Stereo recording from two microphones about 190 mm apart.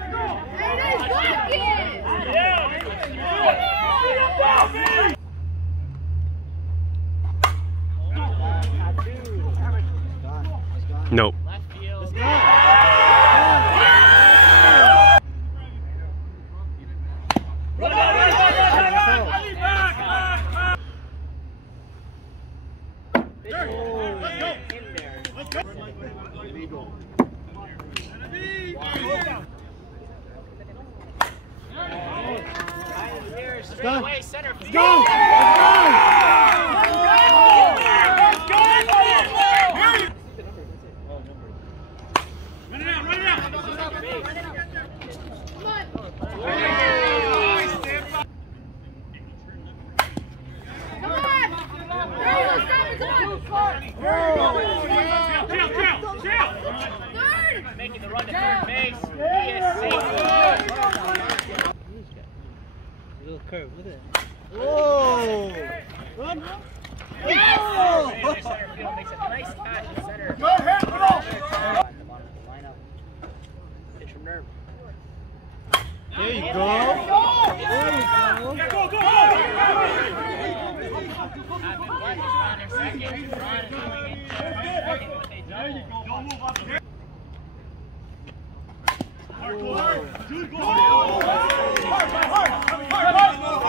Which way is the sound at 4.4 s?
50° right (ahead or behind).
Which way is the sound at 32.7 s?
40° left (ahead or behind).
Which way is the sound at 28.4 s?
55° left (ahead or behind).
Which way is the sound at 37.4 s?
70° left (ahead or behind).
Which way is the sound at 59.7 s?
35° left (ahead or behind).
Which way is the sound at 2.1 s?
50° right (ahead or behind).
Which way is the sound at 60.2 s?
55° left (ahead or behind).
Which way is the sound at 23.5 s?
40° left (ahead or behind).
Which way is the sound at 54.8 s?
55° left (ahead or behind).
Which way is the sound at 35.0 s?
55° left (ahead or behind).